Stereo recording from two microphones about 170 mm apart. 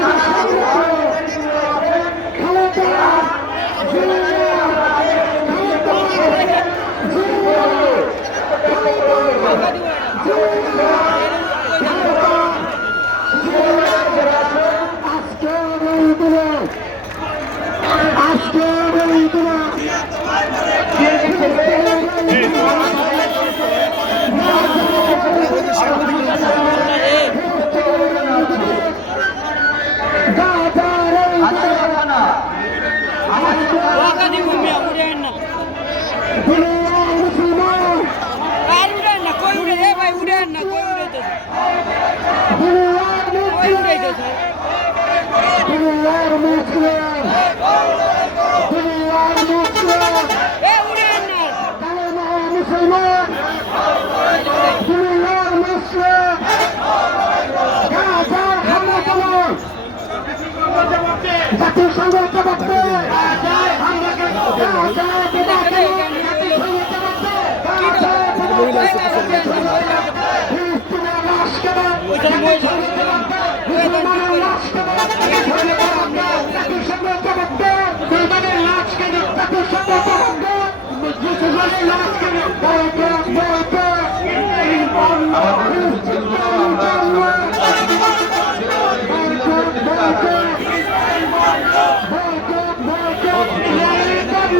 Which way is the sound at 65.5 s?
60° left (ahead or behind).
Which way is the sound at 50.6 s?
50° left (ahead or behind).